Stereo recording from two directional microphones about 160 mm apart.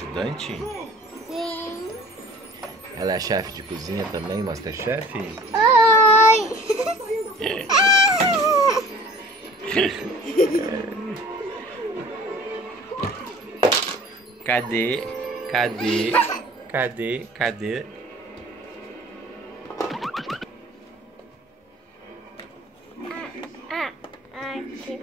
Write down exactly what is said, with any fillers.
Estudante? Sim. Ela é chefe de cozinha também, Masterchef? Ai! É. Cadê? Cadê? Cadê? Cadê? Ah, ah, aqui.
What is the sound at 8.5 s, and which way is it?
Dog, 20° left (ahead or behind).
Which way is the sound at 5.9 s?
15° left (ahead or behind).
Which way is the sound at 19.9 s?
Centre (ahead or behind).